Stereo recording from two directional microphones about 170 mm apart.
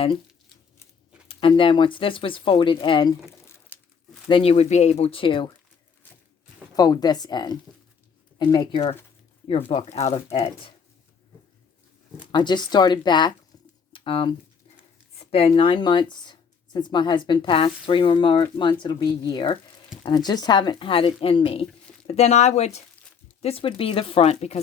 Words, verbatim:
And then once this was folded in, then you would be able to fold this in and make your, your book out of it. I just started back. Um, it's been nine months since my husband passed. Three more months, it'll be a year. And I just haven't had it in me. But then I would, this would be the front because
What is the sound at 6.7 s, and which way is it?
Speech, 20° left (ahead or behind).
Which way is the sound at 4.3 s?
35° left (ahead or behind).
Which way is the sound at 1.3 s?
30° left (ahead or behind).